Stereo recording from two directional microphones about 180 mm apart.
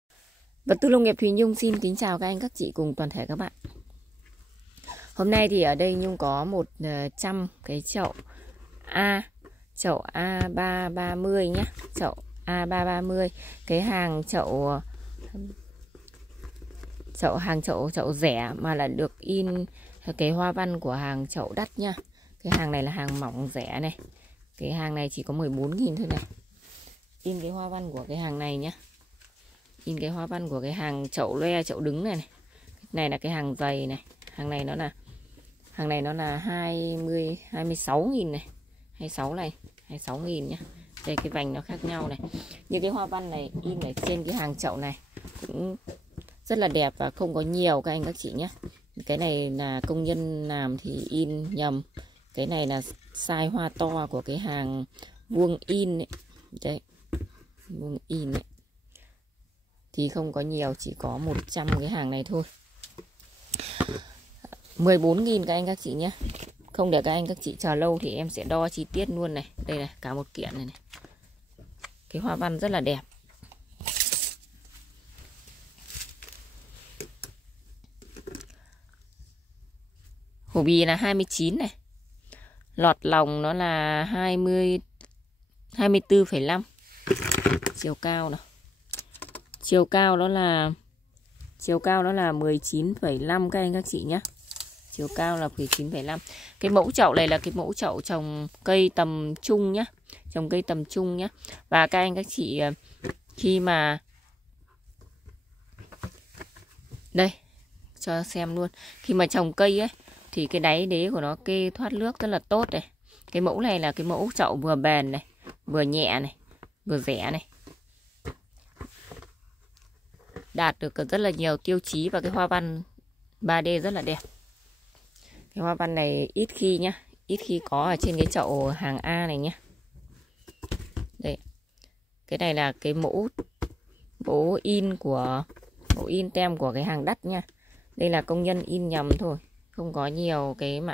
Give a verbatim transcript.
Vật tư nông nghiệp Thùy Nhung xin kính chào các anh, các chị cùng toàn thể các bạn. Hôm nay thì ở đây Nhung có một trăm cái chậu A, chậu A ba ba mươi nhé, chậu A ba ba mươi, cái hàng chậu chậu hàng chậu chậu rẻ mà là được in cái hoa văn của hàng chậu đắt nha. Cái hàng này là hàng mỏng rẻ này. Cái hàng này chỉ có mười bốn nghìn thôi này. In cái hoa văn của cái hàng này nhé. In cái hoa văn của cái hàng chậu loe, chậu đứng này này. Cái này là cái hàng dày này. Hàng này nó là hàng này nó là hai mươi hai mươi sáu nghìn này. hai mươi sáu này, hai mươi sáu nghìn nhá. Đây cái vành nó khác nhau này. Như cái hoa văn này in ở trên cái hàng chậu này cũng rất là đẹp và không có nhiều các anh các chị nhé. Cái này là công nhân làm thì in nhầm. Cái này là size hoa to của cái hàng vuông in ấy. Đấy, vuông in ấy. Thì không có nhiều, chỉ có một trăm cái hàng này thôi. Mười bốn nghìn các anh các chị nhé. Không để các anh các chị chờ lâu thì em sẽ đo chi tiết luôn này. Đây này, cả một kiện này này. Cái hoa văn rất là đẹp. Hổ bì là hai mươi chín này. Lọt lòng nó là hai mươi hai mươi tư phẩy năm. Chiều cao nào. Chiều cao nó là chiều cao nó là mười chín phẩy năm các anh các chị nhé. Chiều cao là mười chín phẩy năm. Cái mẫu chậu này là cái mẫu chậu trồng cây tầm trung nhá. Trồng cây tầm trung nhá. Và các anh các chị khi mà đây cho xem luôn. Khi mà trồng cây ấy thì cái đáy đế của nó kê thoát nước rất là tốt này. Cái mẫu này là cái mẫu chậu vừa bền này, vừa nhẹ này, vừa rẻ này. Đạt được rất là nhiều tiêu chí và cái hoa văn ba D rất là đẹp. Cái hoa văn này ít khi nhá, ít khi có ở trên cái chậu hàng A này nhá. Đây. Cái này là cái mẫu mẫu in của mẫu in tem của cái hàng đắt nha. Đây là công nhân in nhầm thôi, không có nhiều cái mã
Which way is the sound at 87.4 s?
5° left (ahead or behind).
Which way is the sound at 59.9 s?
20° right (ahead or behind).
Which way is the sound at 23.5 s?
10° right (ahead or behind).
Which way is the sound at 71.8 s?
5° right (ahead or behind).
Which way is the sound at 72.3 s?
5° left (ahead or behind).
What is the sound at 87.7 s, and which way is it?
Speech, 20° left (ahead or behind).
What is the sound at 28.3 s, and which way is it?
Speech, 5° right (ahead or behind).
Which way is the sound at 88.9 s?
10° left (ahead or behind).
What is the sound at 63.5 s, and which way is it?
Chop, 35° right (ahead or behind).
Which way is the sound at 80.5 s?
Centre (ahead or behind).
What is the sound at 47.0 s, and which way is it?
Speech, 20° right (ahead or behind).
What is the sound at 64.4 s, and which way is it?
Speech, 15° right (ahead or behind).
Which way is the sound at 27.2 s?
35° right (ahead or behind).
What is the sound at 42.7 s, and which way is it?
Speech, 25° right (ahead or behind).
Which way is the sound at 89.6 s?
25° left (ahead or behind).